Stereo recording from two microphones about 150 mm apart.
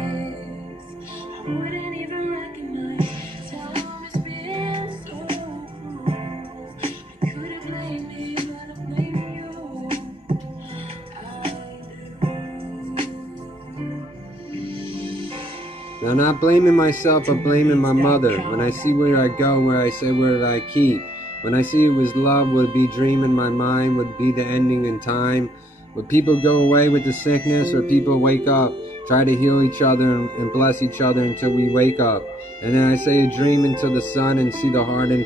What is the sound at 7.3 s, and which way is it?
Music, 40° right (ahead or behind).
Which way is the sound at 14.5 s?
35° right (ahead or behind).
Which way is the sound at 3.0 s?
35° right (ahead or behind).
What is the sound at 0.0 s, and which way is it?
Music, 40° right (ahead or behind).